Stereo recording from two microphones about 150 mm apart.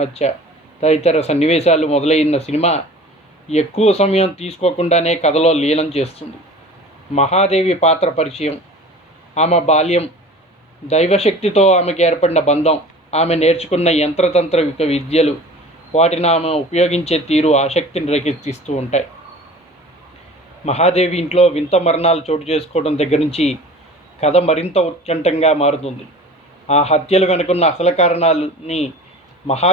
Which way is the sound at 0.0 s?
45° left (ahead or behind).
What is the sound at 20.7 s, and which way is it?
Speech, 45° left (ahead or behind).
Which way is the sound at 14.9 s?
45° left (ahead or behind).